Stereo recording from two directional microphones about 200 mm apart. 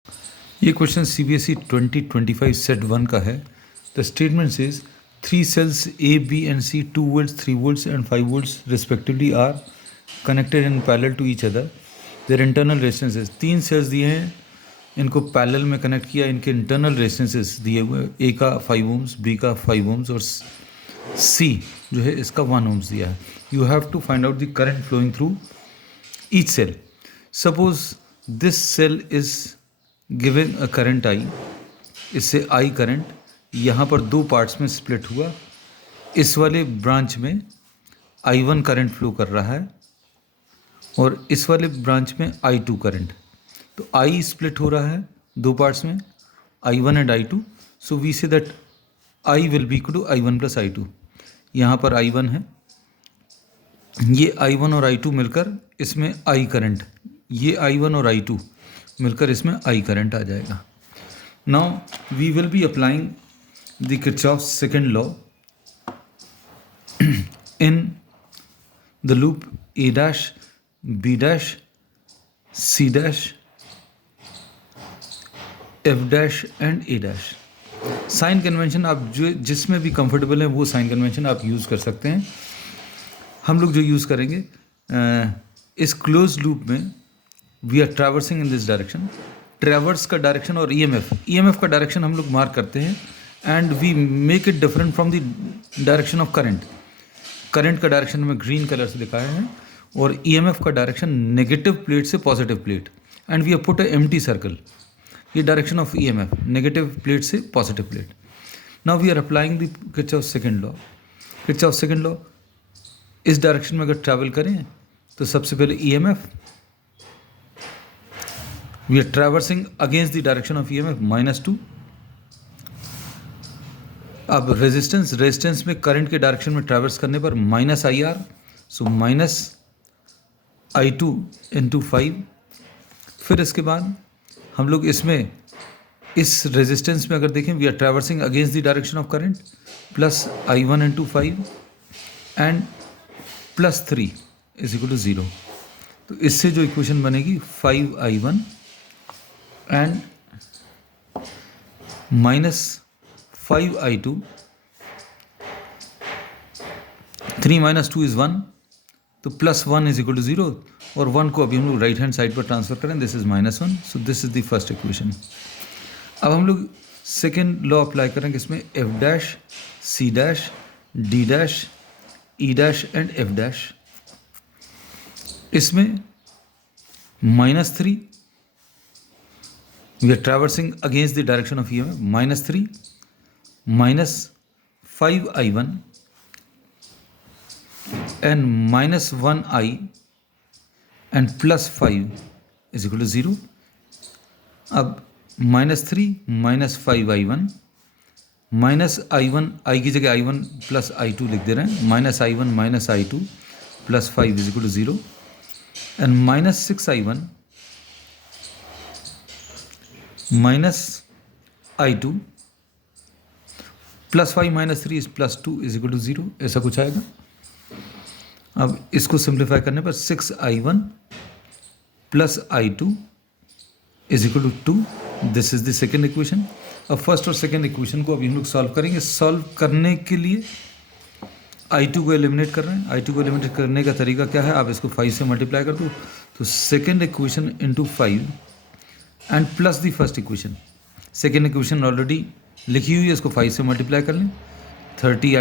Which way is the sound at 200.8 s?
50° left (ahead or behind).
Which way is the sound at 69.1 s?
50° left (ahead or behind).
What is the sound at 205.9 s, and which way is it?
A man's voice, 50° left (ahead or behind).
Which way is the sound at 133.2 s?
50° left (ahead or behind).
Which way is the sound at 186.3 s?
50° left (ahead or behind).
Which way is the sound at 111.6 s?
45° left (ahead or behind).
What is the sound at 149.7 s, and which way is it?
Speech, 50° left (ahead or behind).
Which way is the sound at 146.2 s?
50° left (ahead or behind).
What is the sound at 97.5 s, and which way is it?
A man's voice, 50° left (ahead or behind).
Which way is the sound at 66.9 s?
45° left (ahead or behind).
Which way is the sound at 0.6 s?
50° left (ahead or behind).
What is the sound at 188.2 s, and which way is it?
Speech, 50° left (ahead or behind).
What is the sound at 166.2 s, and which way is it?
Speech, 50° left (ahead or behind).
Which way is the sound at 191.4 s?
50° left (ahead or behind).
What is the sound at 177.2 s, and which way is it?
Speech, 50° left (ahead or behind).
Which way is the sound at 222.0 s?
50° left (ahead or behind).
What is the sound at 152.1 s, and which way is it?
Speech, 50° left (ahead or behind).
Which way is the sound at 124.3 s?
50° left (ahead or behind).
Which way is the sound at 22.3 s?
50° left (ahead or behind).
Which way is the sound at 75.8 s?
50° left (ahead or behind).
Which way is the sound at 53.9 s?
50° left (ahead or behind).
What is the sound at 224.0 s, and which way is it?
A man's voice, 50° left (ahead or behind).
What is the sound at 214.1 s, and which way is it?
A man's voice, 50° left (ahead or behind).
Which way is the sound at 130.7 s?
50° left (ahead or behind).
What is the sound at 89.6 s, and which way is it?
Speech, 50° left (ahead or behind).